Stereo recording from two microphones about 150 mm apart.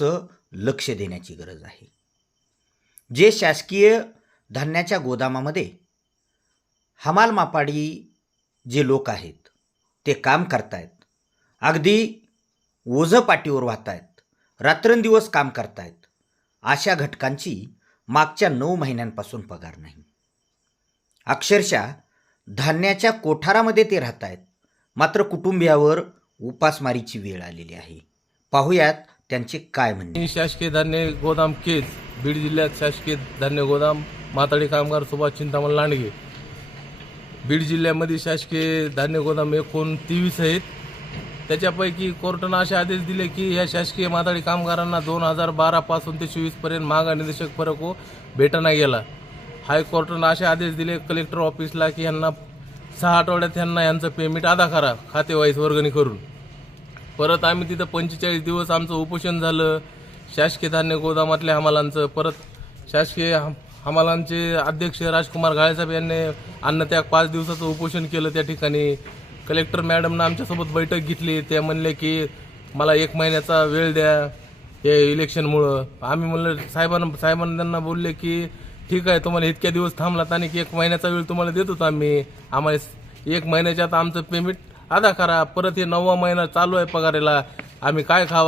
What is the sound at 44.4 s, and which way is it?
A man's voice, 5° left (ahead or behind).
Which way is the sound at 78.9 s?
10° left (ahead or behind).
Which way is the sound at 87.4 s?
10° left (ahead or behind).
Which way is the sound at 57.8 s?
10° left (ahead or behind).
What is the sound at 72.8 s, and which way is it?
A man's voice, 10° left (ahead or behind).